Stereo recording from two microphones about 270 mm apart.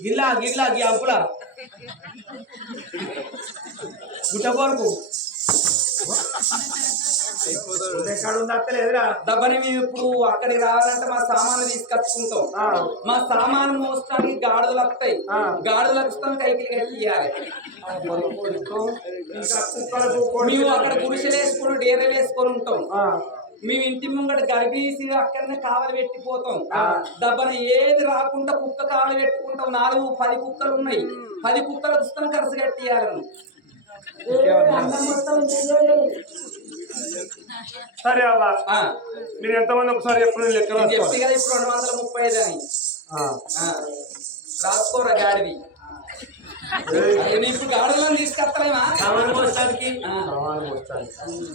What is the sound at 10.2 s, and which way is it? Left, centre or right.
A man's voice, centre.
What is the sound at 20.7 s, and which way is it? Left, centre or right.
A man's voice, centre.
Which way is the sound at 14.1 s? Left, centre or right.
Centre.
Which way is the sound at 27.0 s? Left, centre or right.
Centre.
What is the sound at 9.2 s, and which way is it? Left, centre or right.
A man's voice, centre.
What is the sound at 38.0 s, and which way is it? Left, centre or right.
A man's voice, centre.